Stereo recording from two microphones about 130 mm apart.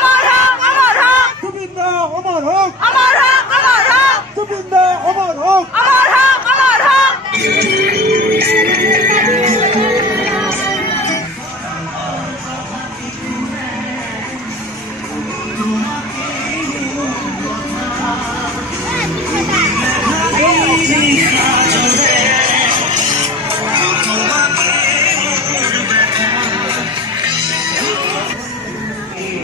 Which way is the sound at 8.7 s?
90° right.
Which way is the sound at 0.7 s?
15° right (ahead or behind).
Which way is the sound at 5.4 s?
20° right (ahead or behind).